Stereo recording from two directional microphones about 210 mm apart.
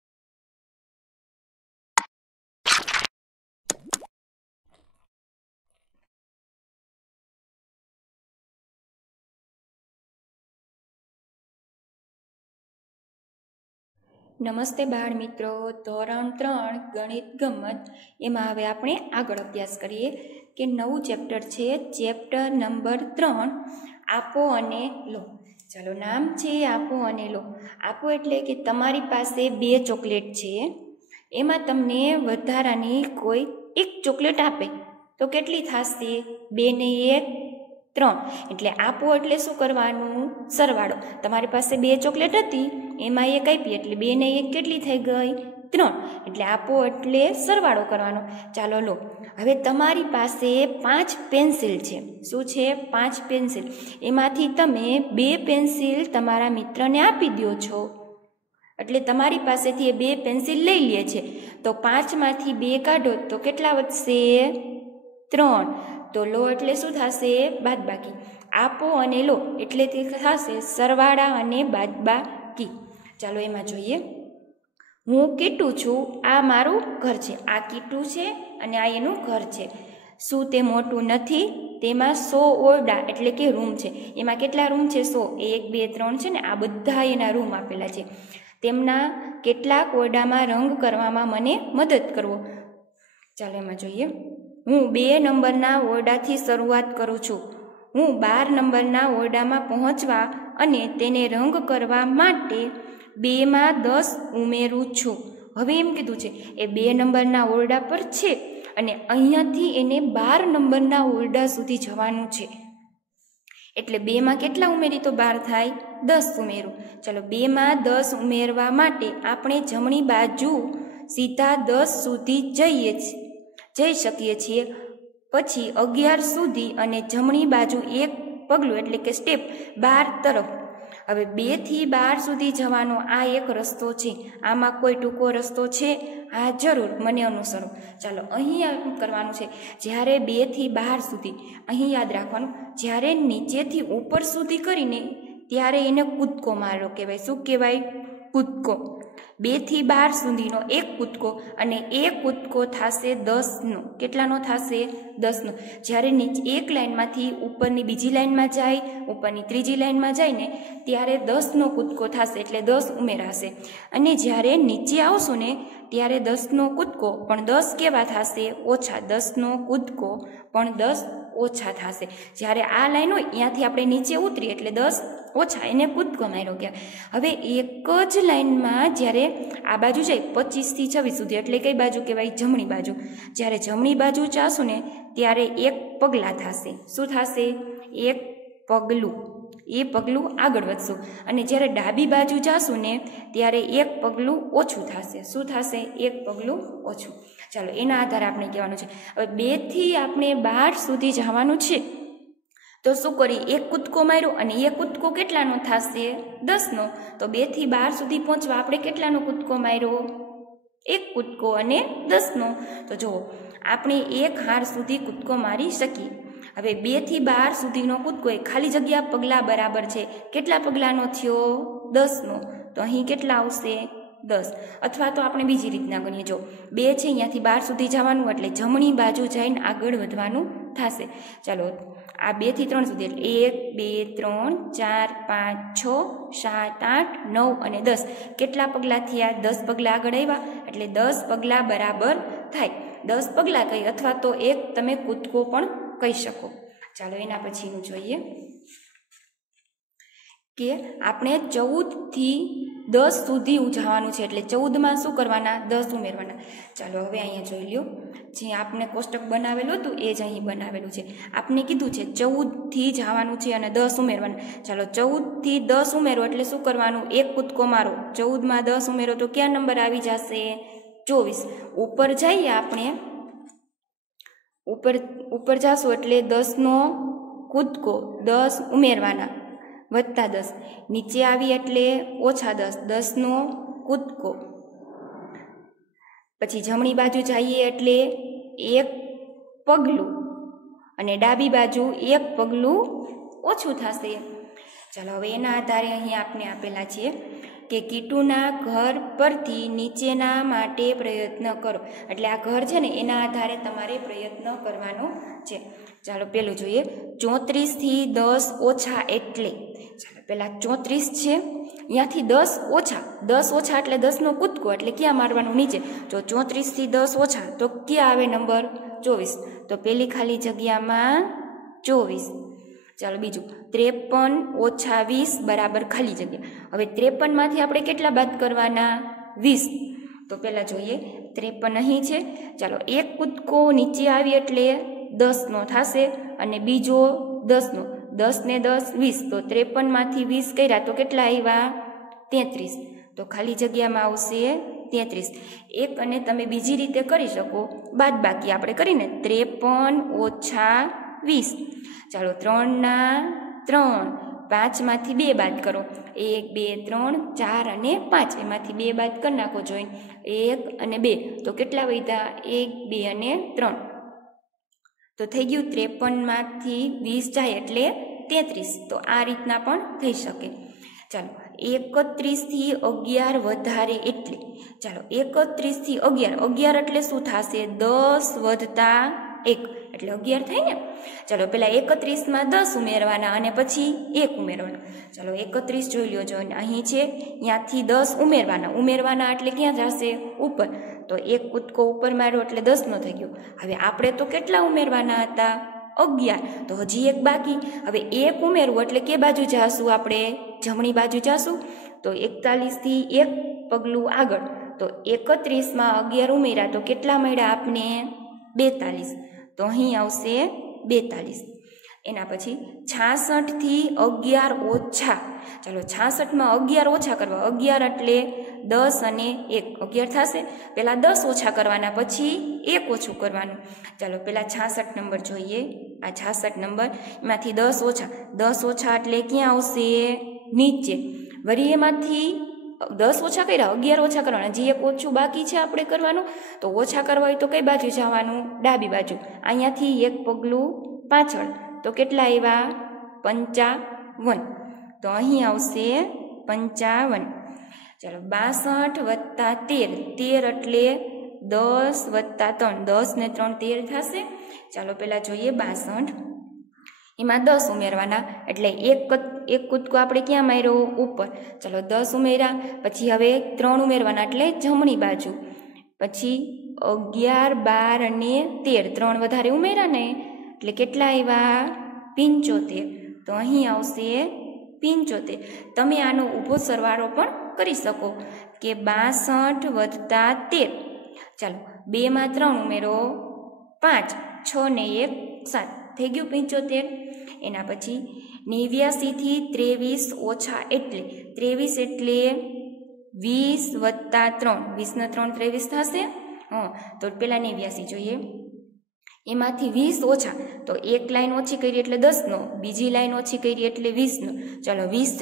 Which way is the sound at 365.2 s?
40° right (ahead or behind).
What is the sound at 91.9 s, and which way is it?
A woman's voice, 35° right (ahead or behind).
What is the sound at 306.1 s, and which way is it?
A woman's voice, 40° right (ahead or behind).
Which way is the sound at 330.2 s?
45° right (ahead or behind).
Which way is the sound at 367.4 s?
40° right (ahead or behind).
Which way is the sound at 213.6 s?
40° right (ahead or behind).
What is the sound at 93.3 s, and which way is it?
A woman's voice, 40° right (ahead or behind).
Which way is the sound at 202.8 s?
40° right (ahead or behind).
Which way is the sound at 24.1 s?
35° right (ahead or behind).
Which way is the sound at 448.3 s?
40° right (ahead or behind).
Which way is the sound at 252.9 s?
35° right (ahead or behind).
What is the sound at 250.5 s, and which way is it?
A woman's voice, 40° right (ahead or behind).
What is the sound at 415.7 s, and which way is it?
A woman's voice, 40° right (ahead or behind).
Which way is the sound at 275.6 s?
40° right (ahead or behind).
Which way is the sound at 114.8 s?
40° right (ahead or behind).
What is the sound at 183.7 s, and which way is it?
A woman's voice, 45° right (ahead or behind).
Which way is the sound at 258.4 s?
40° right (ahead or behind).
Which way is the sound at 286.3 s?
40° right (ahead or behind).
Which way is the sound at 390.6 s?
45° right (ahead or behind).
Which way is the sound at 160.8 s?
40° right (ahead or behind).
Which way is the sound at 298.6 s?
40° right (ahead or behind).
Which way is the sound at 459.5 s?
40° right (ahead or behind).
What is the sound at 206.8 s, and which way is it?
A woman's voice, 40° right (ahead or behind).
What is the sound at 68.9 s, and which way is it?
A woman's voice, 35° right (ahead or behind).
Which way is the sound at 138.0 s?
40° right (ahead or behind).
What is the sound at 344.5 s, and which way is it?
A woman's voice, 45° right (ahead or behind).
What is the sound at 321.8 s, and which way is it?
A woman's voice, 45° right (ahead or behind).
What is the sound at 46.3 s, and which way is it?
A woman's voice, 35° right (ahead or behind).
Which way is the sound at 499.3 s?
40° right (ahead or behind).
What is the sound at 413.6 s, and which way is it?
A woman's voice, 45° right (ahead or behind).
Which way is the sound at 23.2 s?
35° right (ahead or behind).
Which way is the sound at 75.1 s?
30° right (ahead or behind).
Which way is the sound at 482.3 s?
40° right (ahead or behind).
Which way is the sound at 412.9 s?
45° right (ahead or behind).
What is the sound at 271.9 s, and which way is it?
A woman's voice, 35° right (ahead or behind).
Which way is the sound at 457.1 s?
45° right (ahead or behind).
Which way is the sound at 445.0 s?
40° right (ahead or behind).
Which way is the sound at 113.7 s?
40° right (ahead or behind).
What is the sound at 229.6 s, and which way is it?
A woman's voice, 40° right (ahead or behind).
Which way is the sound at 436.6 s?
40° right (ahead or behind).